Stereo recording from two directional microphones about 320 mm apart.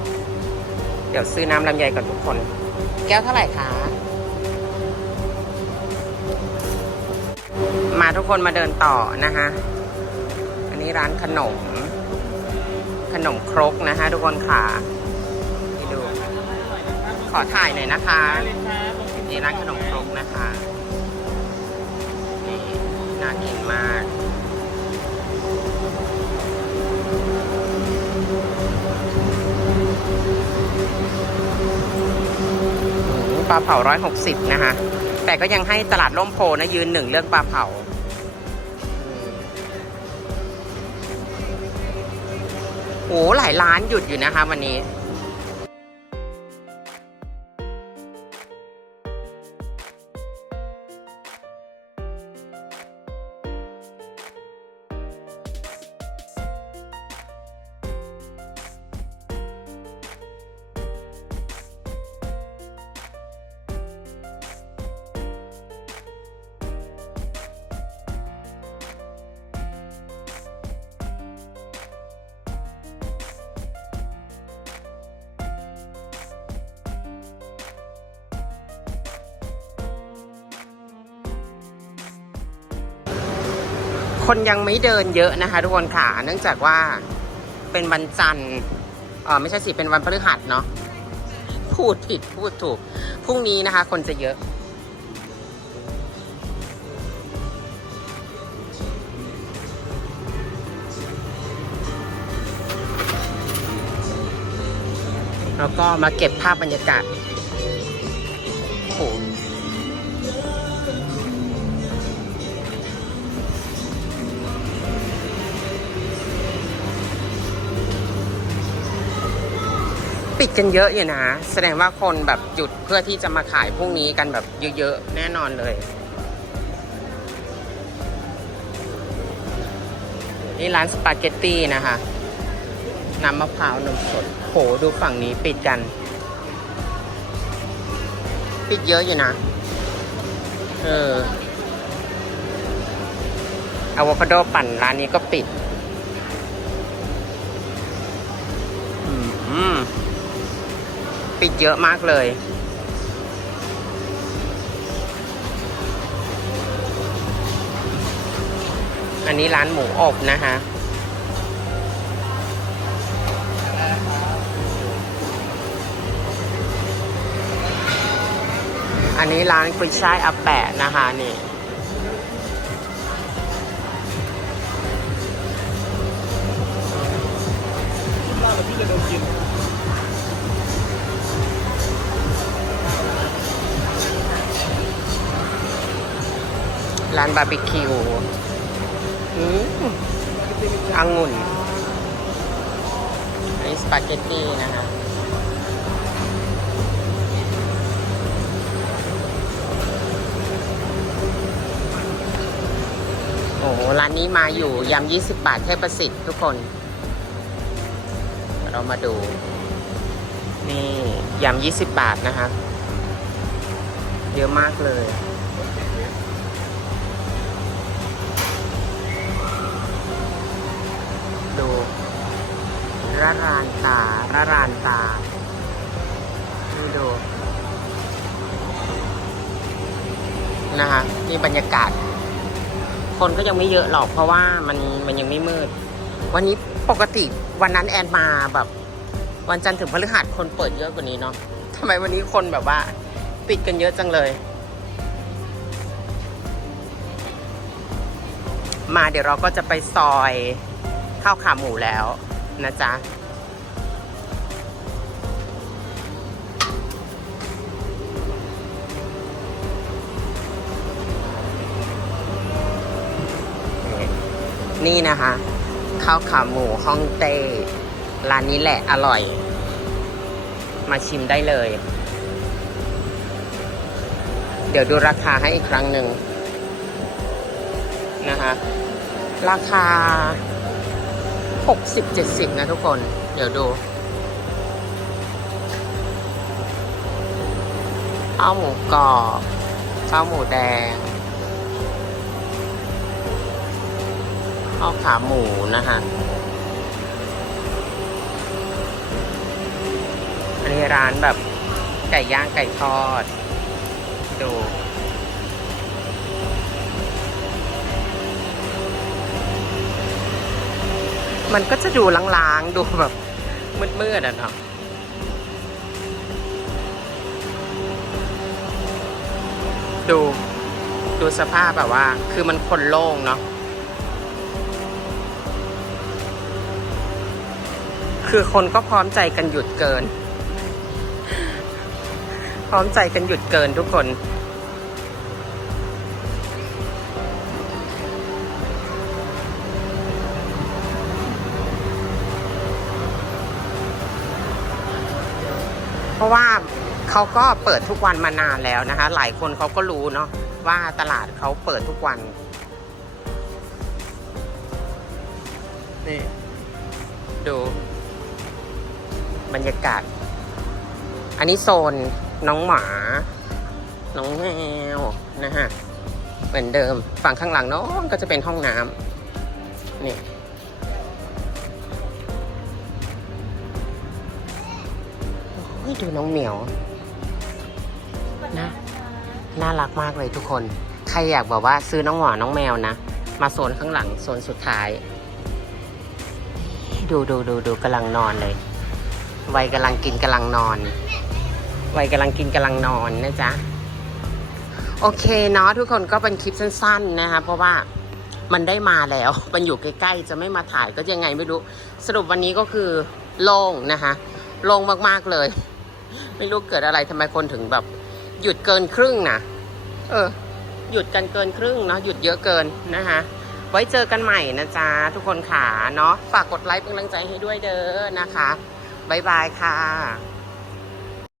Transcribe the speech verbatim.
เดี๋ยวซื้อน้ำลำไยก่อนทุกคนแก้วเท่าไหร่คะมาทุกคนมาเดินต่อนะคะอันนี้ร้านขนมขนมครกนะคะทุกคนค่ะให้ดูขอถ่ายหน่อยนะคะนี่ร้านขนมครกนะคะนี่น่ากินมากปลาเผาร้อยหกสิบนะคะแต่ก็ยังให้ตลาดร่มโพนะยืนหนึ่งเรื่องปลาเผาโอ้หลายร้านหยุดอยู่นะคะวันนี้คนยังไม่เดินเยอะนะคะทุกคนค่ะเนื่องจากว่าเป็นวันจันทร์เออไม่ใช่สิเป็นวันพฤหัสเนาะพูดผิดพูดถูกพรุ่งนี้นะคะคนจะเยอะแล้วก็มาเก็บภาพบรรยากาศโอ้ปิดกันเยอะอยู่นะแสดงว่าคนแบบหยุดเพื่อที่จะมาขายพรุ่งนี้กันแบบเยอะๆแน่นอนเลยนี่ร้านสปาเกตตี้นะคะน้ำมะพร้าวนมสดโหดูฝั่งนี้ปิดกันปิดเยอะอยู่นะเอออะโวคาโดปั่นร้านนี้ก็ปิดอืมปิดเยอะมากเลยอันนี้ร้านหมูอบนะคะอันนี้ร้านกุยช่ายอาแปะนะคะนี่ที่จะโดนกินร้านบาร์บีคิวองุ่นอันนี้สปาเกตตี้นะคะโอ้ร้านนี้มาอยู่ยำยี่สิบบาทเทพสิทธิ์ทุกคนเรามาดูนี่ยำยี่สิบบาทนะคะเยอะมากเลยดูระรานตาระรานตา นี่ดูนะคะนี่บรรยากาศคนก็ยังไม่เยอะหรอกเพราะว่ามันมันยังไม่มืดวันนี้ปกติวันนั้นแอนมาแบบวันจันทร์ถึงพฤหัสคนเปิดเยอะกว่านี้เนาะทำไมวันนี้คนแบบว่าปิดกันเยอะจังเลยมาเดี๋ยวเราก็จะไปซอยข้าวขาหมูแล้วนะจ๊ะนี่นะคะข้าวขาหมูฮ่องเต้ร้านนี้แหละอร่อยมาชิมได้เลยเดี๋ยวดูราคาให้อีกครั้งหนึ่งนะคะราคาหกสิบ เจ็ดสิบนะทุกคนเดี๋ยวดูข้าวหมูกรอบข้าวหมูแดงข้าวขาหมูนะคะอันนี้ร้านแบบไก่ย่างไก่ทอดดูมันก็จะดูล้างๆดูแบบมืดๆอ่ะเนาะดูดูสภาพแบบว่าคือมันคนโล่งเนาะคือคนก็พร้อมใจกันหยุดเกินพร้อมใจกันหยุดเกินทุกคนเพราะว่าเขาก็เปิดทุกวันมานานแล้วนะคะหลายคนเขาก็รู้เนาะว่าตลาดเขาเปิดทุกวันนี่ดูบรรยากาศอันนี้โซนน้องหมาน้องแมวนะฮะเหมือนเดิมฝั่งข้างหลังน้องก็จะเป็นห้องน้ำนี่ดูน้องเหมียวนะน่ารักมากเลยทุกคนใครอยากบอกว่าซื้อน้องหมาน้องแมวนะมาโซนข้างหลังโซนสุดท้ายดูดูดูดูกำลังนอนเลยวัยกำลังกินกำลังนอนวัยกำลังกินกำลังนอนนะจ๊ะโอเคเนาะทุกคนก็เป็นคลิปสั้นๆนะคะเพราะว่ามันได้มาแล้วมันอยู่ใกล้ๆจะไม่มาถ่ายก็ยังไงไม่รู้สรุปวันนี้ก็คือโล่งนะคะโล่งมากๆเลยไม่รู้เกิดอะไรทำไมคนถึงแบบหยุดเกินครึ่งนะเออหยุดกันเกินครึ่งเนาะหยุดเยอะเกินนะคะไว้เจอกันใหม่นะจ๊ะทุกคนขาเนาะฝากกดไลค์เป็นกำลังใจให้ด้วยเด้อนะคะบ๊ายบายค่ะ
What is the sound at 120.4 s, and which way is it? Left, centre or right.
Speech, centre.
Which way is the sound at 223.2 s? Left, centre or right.
Centre.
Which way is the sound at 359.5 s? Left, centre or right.
Centre.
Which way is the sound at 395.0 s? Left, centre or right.
Centre.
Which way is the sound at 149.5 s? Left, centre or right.
Centre.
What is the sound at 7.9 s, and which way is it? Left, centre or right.
Speech, centre.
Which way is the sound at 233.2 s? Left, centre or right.
Centre.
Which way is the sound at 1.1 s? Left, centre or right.
Centre.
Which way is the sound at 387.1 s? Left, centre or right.
Centre.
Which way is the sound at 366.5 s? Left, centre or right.
Centre.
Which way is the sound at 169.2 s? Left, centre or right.
Centre.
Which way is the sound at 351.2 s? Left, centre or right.
Centre.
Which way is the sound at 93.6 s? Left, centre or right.
Centre.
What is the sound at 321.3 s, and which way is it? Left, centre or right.
Speech, centre.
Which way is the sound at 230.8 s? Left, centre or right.
Centre.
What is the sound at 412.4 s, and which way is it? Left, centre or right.
Speech, centre.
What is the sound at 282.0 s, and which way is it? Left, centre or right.
Speech, centre.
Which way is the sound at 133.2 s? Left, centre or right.
Centre.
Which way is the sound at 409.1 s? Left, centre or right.
Centre.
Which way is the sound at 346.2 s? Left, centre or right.
Centre.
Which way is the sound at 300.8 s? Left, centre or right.
Centre.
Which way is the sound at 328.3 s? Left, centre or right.
Centre.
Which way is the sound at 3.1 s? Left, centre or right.
Centre.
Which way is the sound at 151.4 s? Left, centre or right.
Centre.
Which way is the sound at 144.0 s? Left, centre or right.
Centre.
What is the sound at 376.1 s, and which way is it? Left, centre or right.
Speech, centre.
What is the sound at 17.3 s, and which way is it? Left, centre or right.
Speech, centre.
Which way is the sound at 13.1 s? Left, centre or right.
Centre.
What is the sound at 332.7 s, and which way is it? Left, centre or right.
Speech, centre.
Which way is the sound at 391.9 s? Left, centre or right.
Centre.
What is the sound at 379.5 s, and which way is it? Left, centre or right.
A woman's voice, centre.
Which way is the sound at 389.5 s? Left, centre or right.
Centre.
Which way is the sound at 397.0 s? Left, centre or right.
Centre.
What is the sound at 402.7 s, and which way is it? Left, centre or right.
Speech, centre.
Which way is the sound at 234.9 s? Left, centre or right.
Centre.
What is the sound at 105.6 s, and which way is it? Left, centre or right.
Speech, centre.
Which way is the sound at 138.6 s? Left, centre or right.
Centre.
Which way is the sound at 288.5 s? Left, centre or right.
Centre.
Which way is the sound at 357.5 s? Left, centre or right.
Centre.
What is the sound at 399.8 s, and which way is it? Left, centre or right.
Speech, centre.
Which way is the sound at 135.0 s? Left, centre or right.
Centre.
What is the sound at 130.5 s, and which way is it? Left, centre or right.
Speech, centre.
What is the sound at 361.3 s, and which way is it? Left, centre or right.
Speech, centre.